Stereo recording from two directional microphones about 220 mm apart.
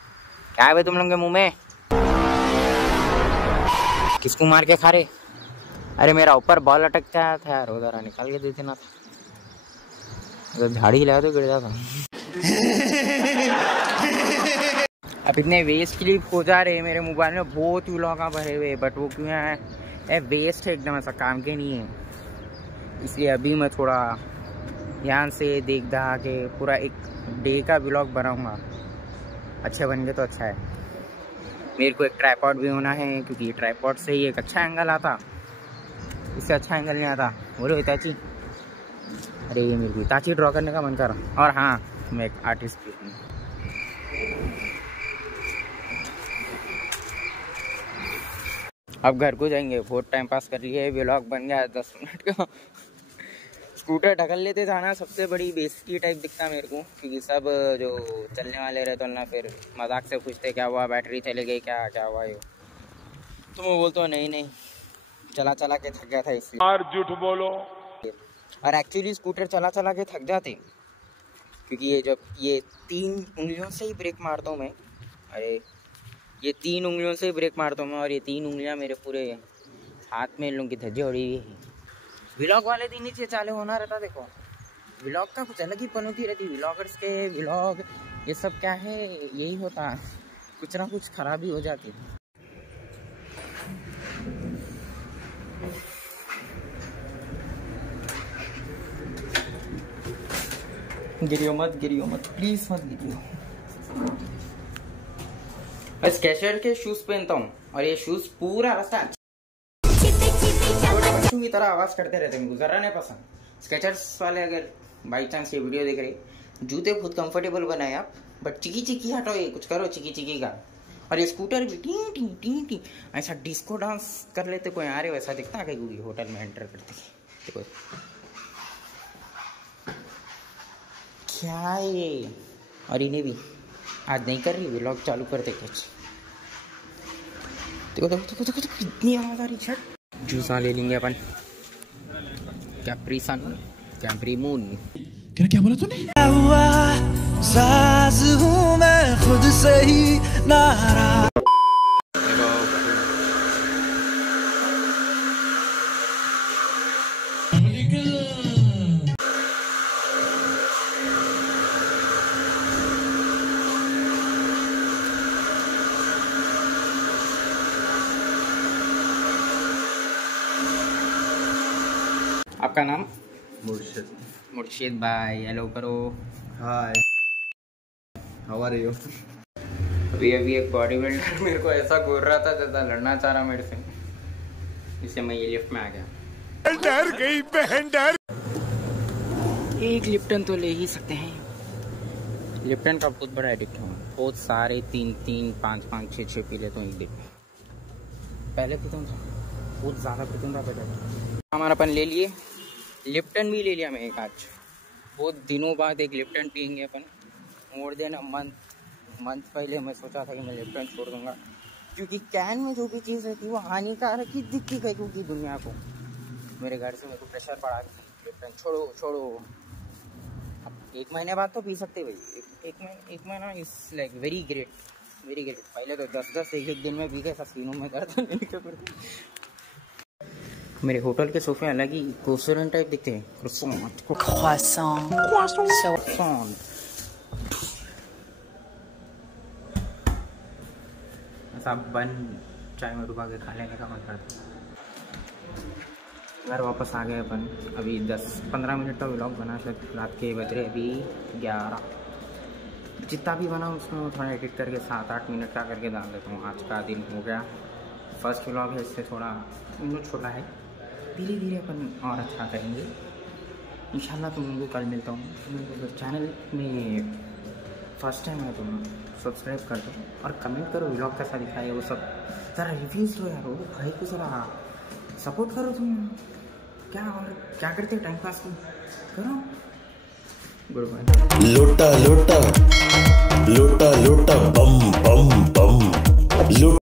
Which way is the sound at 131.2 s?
15° right (ahead or behind).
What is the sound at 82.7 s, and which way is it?
Speech, 5° right (ahead or behind).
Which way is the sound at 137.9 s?
20° right (ahead or behind).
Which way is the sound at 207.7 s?
10° right (ahead or behind).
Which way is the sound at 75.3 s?
15° left (ahead or behind).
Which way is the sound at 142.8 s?
10° right (ahead or behind).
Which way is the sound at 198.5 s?
20° right (ahead or behind).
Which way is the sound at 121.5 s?
5° right (ahead or behind).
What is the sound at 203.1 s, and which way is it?
Speech, 5° left (ahead or behind).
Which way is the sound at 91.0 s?
20° right (ahead or behind).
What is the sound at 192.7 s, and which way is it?
Speech, 20° right (ahead or behind).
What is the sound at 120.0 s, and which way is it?
A woman's voice, 5° right (ahead or behind).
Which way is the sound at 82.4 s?
30° right (ahead or behind).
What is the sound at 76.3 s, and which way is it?
Speech, centre (ahead or behind).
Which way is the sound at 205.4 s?
20° right (ahead or behind).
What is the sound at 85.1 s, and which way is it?
Speech, 15° right (ahead or behind).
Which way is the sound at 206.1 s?
45° right (ahead or behind).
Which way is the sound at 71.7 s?
15° left (ahead or behind).